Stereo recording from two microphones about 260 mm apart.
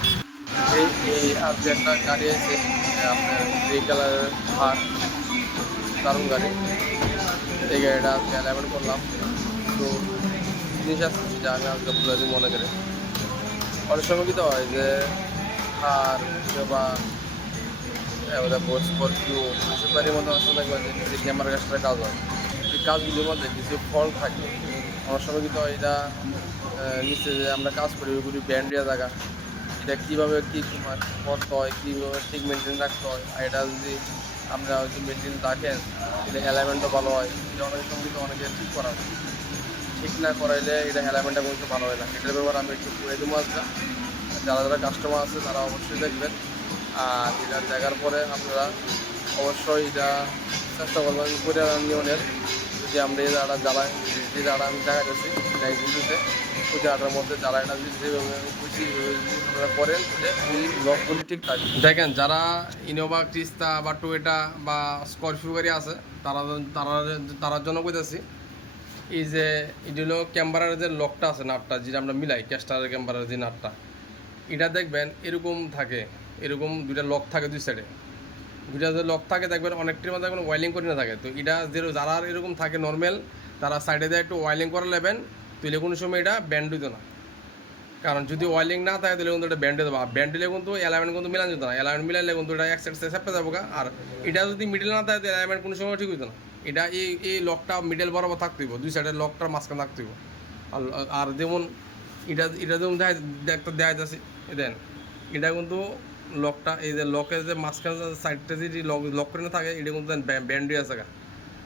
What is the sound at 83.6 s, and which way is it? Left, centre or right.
Speech, centre.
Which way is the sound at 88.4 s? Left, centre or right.
Centre.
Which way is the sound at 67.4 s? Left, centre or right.
Centre.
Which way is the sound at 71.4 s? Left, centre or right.
Centre.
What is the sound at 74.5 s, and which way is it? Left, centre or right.
Speech, centre.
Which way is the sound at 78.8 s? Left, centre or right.
Centre.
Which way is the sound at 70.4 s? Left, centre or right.
Right.